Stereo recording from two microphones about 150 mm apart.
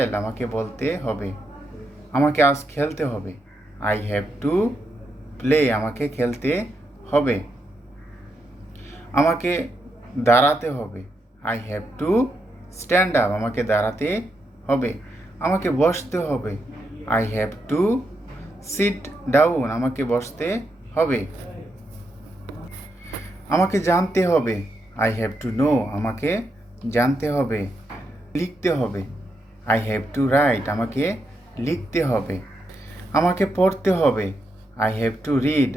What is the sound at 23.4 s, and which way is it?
Speech, 20° left (ahead or behind).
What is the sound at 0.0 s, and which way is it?
Speech, 15° left (ahead or behind).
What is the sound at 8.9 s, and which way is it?
Speech, 20° left (ahead or behind).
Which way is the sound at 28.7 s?
5° left (ahead or behind).